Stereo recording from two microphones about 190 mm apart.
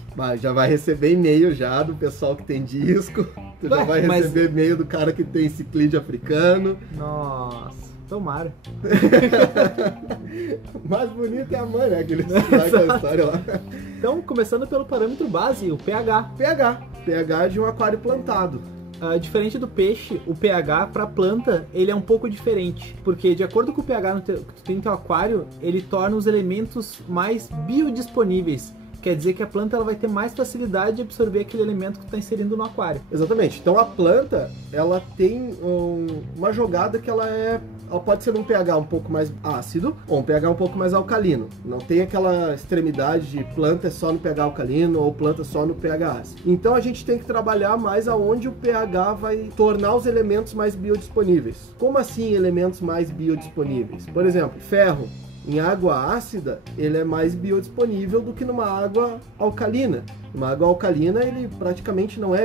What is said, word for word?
Vai, já vai receber e-mail já do pessoal que tem disco. Tu Ué, já vai mas... receber e-mail do cara que tem ciclídeo africano. Nossa, tomara. Mais bonito é a mãe, né? Aquele a história lá. Então, começando pelo parâmetro base, o pH. pH. pH de um aquário plantado. Uh, diferente do peixe, o pH para planta ele é um pouco diferente, porque de acordo com o pH no teu, que tu tem no teu aquário, ele torna os elementos mais biodisponíveis. Quer dizer que a planta ela vai ter mais facilidade de absorver aquele elemento que tu está inserindo no aquário. Exatamente. Então a planta ela tem um, uma jogada que ela é, ela pode ser um pH um pouco mais ácido ou um pH um pouco mais alcalino. Não tem aquela extremidade de planta só no pH alcalino ou planta só no pH ácido. Então a gente tem que trabalhar mais aonde o pH vai tornar os elementos mais biodisponíveis. Como assim elementos mais biodisponíveis? Por exemplo, ferro. Em água ácida, ele é mais biodisponível do que numa água alcalina. Uma água alcalina, ele praticamente não é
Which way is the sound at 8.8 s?
45° right (ahead or behind).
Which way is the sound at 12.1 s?
30° right (ahead or behind).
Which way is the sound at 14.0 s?
30° right (ahead or behind).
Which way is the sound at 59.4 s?
45° right (ahead or behind).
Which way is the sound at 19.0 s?
25° right (ahead or behind).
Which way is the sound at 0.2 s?
45° right (ahead or behind).